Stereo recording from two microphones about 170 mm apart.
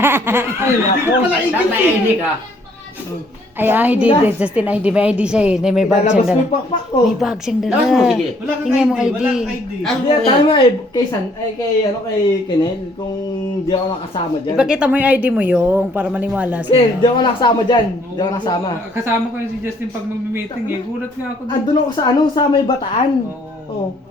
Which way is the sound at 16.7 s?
30° left (ahead or behind).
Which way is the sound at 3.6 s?
10° right (ahead or behind).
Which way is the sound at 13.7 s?
30° left (ahead or behind).